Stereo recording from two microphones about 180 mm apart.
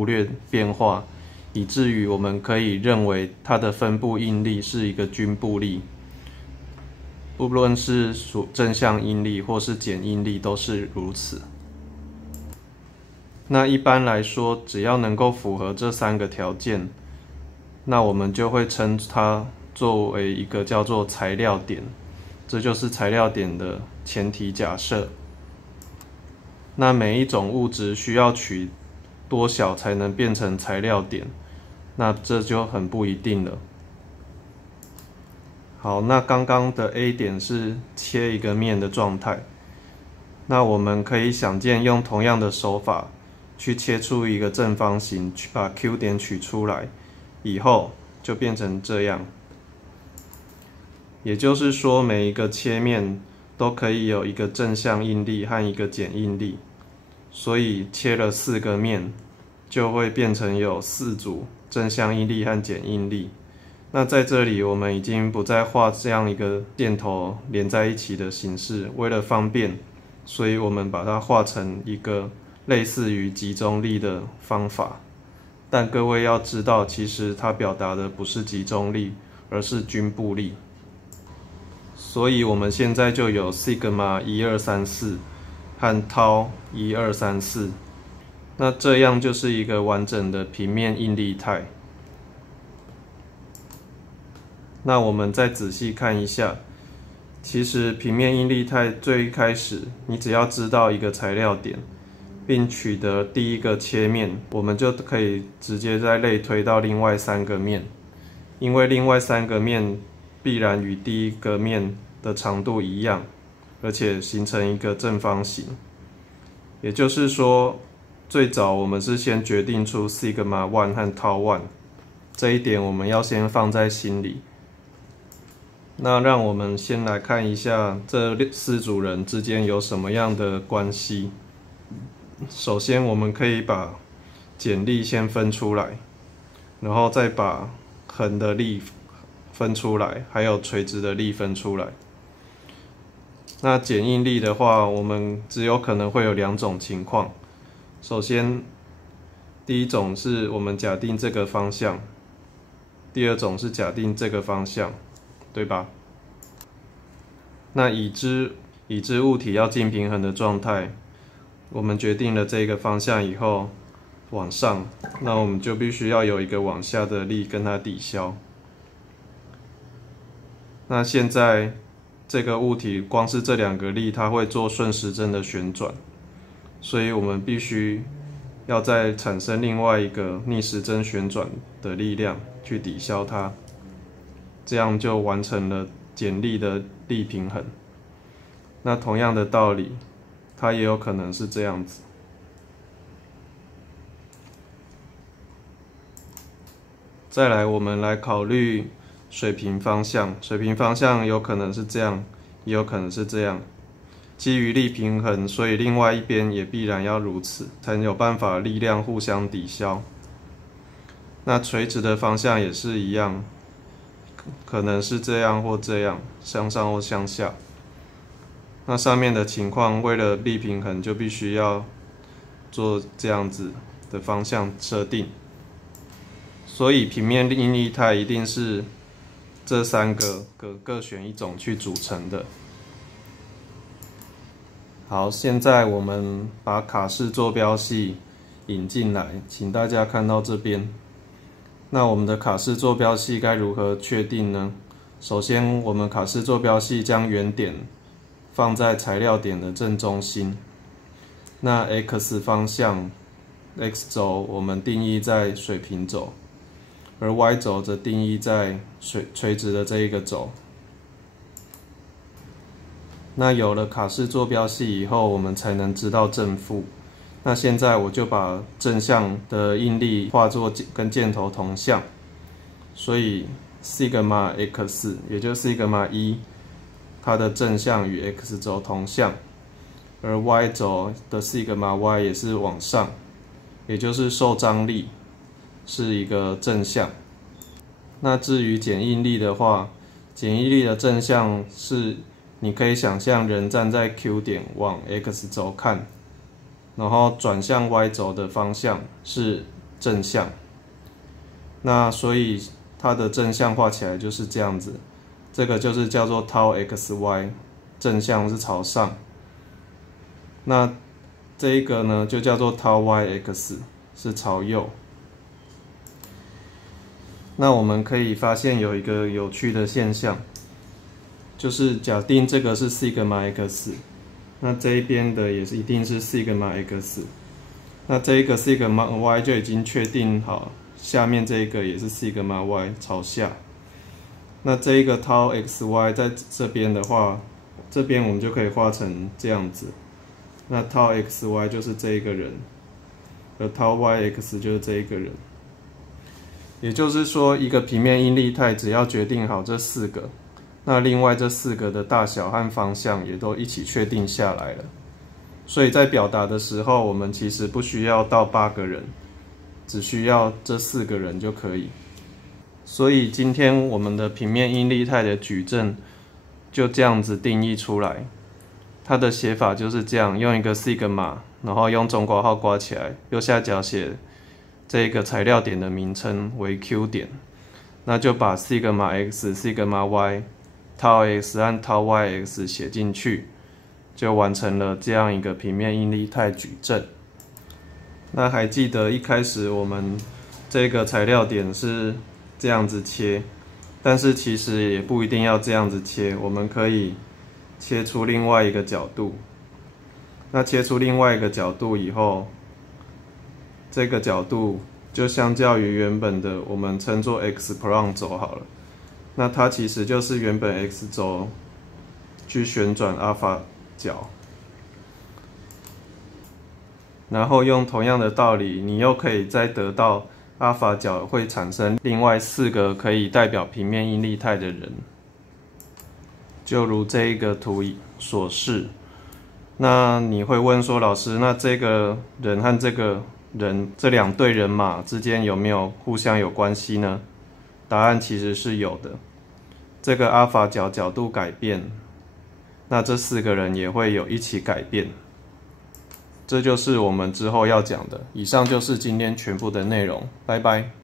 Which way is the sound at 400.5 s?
15° left (ahead or behind).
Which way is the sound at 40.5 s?
15° left (ahead or behind).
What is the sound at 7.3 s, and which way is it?
Speech, 10° left (ahead or behind).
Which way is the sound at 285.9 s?
30° left (ahead or behind).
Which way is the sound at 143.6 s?
Centre (ahead or behind).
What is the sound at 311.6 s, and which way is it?
Speech, 30° left (ahead or behind).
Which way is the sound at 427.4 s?
10° left (ahead or behind).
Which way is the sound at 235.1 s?
20° left (ahead or behind).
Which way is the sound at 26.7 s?
10° left (ahead or behind).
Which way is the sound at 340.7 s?
50° left (ahead or behind).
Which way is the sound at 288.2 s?
30° left (ahead or behind).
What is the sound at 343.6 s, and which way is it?
Speech, 45° left (ahead or behind).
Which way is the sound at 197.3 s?
5° left (ahead or behind).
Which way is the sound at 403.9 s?
15° left (ahead or behind).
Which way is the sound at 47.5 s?
10° left (ahead or behind).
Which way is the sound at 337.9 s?
50° left (ahead or behind).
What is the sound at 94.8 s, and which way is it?
Speech, 10° left (ahead or behind).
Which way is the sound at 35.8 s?
15° left (ahead or behind).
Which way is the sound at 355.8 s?
25° left (ahead or behind).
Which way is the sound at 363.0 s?
15° left (ahead or behind).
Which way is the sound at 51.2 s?
10° left (ahead or behind).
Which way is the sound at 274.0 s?
30° left (ahead or behind).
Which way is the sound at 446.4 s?
15° left (ahead or behind).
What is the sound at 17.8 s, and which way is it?
Speech, 10° left (ahead or behind).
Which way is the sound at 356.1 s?
25° left (ahead or behind).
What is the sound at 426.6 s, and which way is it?
Speech, 15° left (ahead or behind).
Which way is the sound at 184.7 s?
5° left (ahead or behind).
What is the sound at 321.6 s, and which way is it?
Speech, 35° left (ahead or behind).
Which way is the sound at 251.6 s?
30° left (ahead or behind).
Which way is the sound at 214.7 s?
Centre (ahead or behind).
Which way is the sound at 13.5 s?
5° left (ahead or behind).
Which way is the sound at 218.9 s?
Centre (ahead or behind).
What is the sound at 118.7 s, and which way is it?
Speech, 10° left (ahead or behind).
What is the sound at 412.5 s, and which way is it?
Speech, 20° left (ahead or behind).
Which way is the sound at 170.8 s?
5° left (ahead or behind).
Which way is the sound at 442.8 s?
15° left (ahead or behind).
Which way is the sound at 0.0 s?
5° left (ahead or behind).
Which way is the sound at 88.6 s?
10° left (ahead or behind).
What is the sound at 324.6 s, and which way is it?
Speech, 55° left (ahead or behind).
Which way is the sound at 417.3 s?
10° left (ahead or behind).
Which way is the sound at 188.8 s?
10° left (ahead or behind).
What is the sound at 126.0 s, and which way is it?
Speech, 10° left (ahead or behind).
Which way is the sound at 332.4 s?
40° left (ahead or behind).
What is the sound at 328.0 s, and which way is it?
Speech, 35° left (ahead or behind).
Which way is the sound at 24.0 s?
5° left (ahead or behind).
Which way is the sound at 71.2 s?
5° left (ahead or behind).